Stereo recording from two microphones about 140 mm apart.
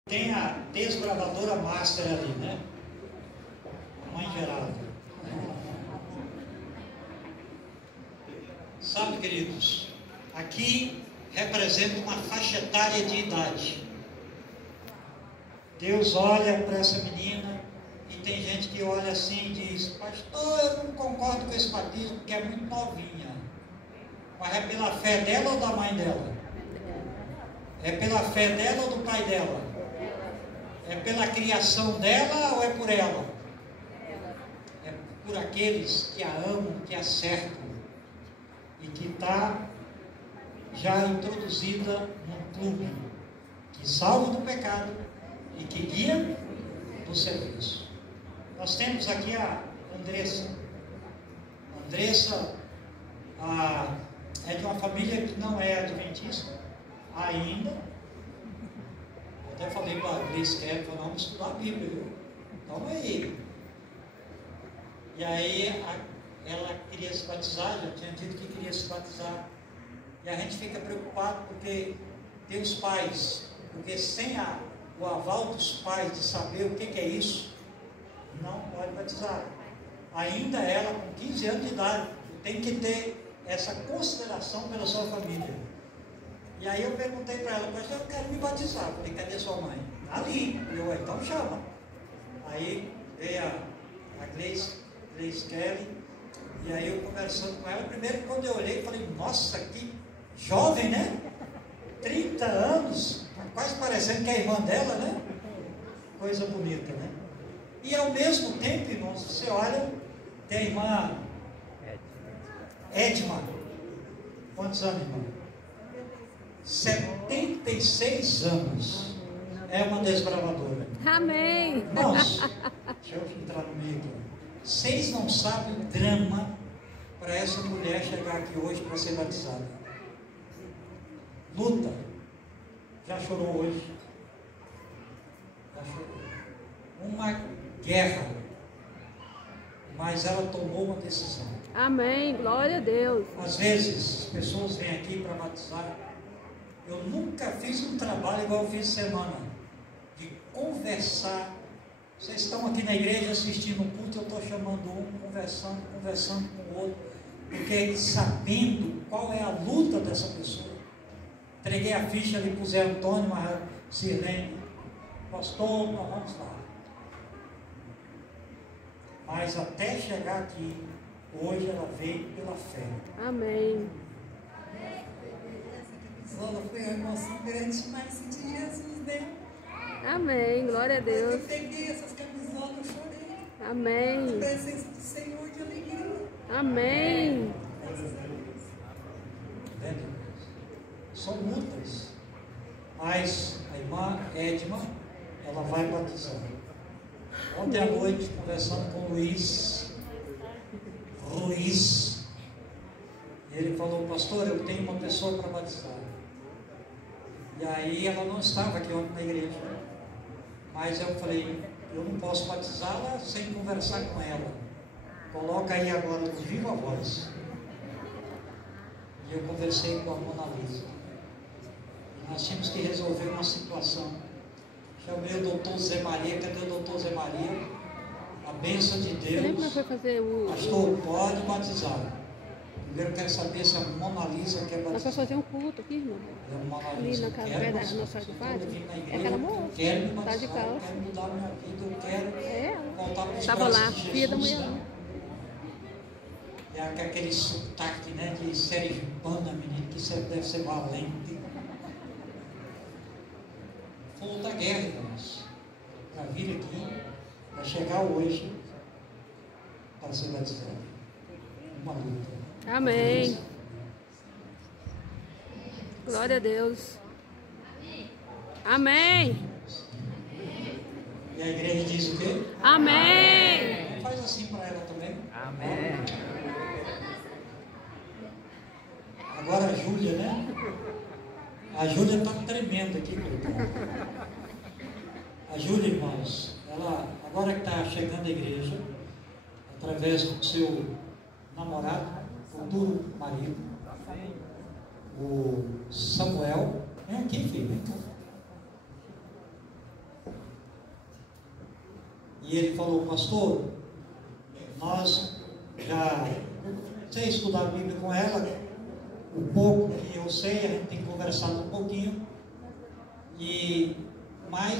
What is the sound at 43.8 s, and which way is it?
A man's voice, 30° right (ahead or behind).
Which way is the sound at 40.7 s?
35° right (ahead or behind).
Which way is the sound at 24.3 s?
35° right (ahead or behind).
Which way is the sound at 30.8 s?
35° right (ahead or behind).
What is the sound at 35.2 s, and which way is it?
A man's voice, 30° right (ahead or behind).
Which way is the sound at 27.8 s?
35° right (ahead or behind).